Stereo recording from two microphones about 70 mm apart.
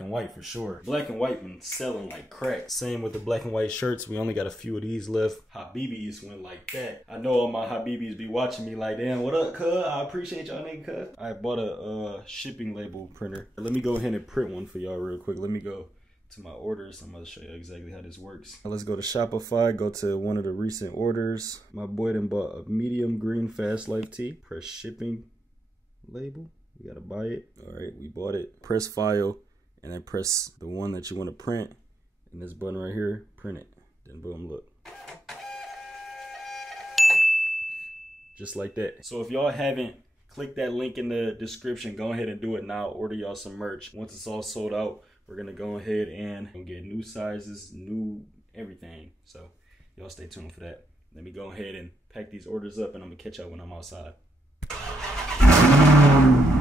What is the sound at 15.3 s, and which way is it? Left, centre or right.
Speech, right.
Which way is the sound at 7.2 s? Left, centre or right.
Centre.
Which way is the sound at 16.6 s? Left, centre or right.
Centre.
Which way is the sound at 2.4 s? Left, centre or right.
Centre.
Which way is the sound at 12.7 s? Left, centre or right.
Centre.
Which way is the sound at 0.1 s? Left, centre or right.
Centre.